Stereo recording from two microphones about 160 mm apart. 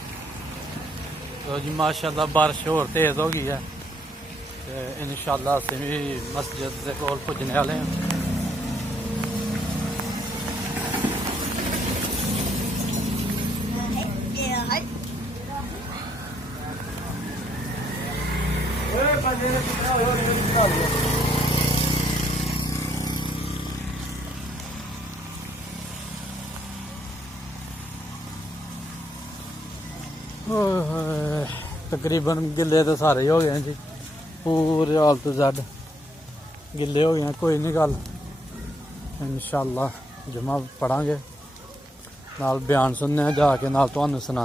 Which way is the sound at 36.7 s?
30° left (ahead or behind).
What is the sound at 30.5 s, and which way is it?
Speech, 15° left (ahead or behind).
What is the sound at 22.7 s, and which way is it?
Vehicle, 20° left (ahead or behind).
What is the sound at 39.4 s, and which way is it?
Speech, 10° left (ahead or behind).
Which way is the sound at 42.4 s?
15° left (ahead or behind).